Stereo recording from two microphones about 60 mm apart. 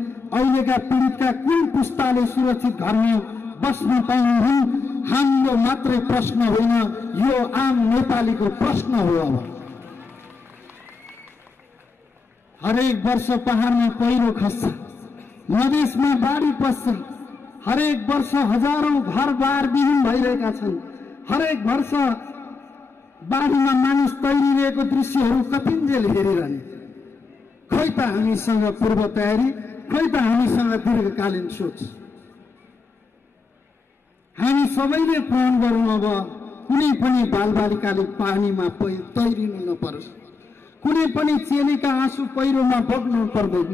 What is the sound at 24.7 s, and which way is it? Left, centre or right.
A man's voice, left.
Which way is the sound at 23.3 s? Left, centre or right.
Left.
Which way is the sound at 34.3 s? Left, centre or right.
Left.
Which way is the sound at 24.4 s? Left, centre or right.
Left.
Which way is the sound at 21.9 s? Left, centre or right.
Left.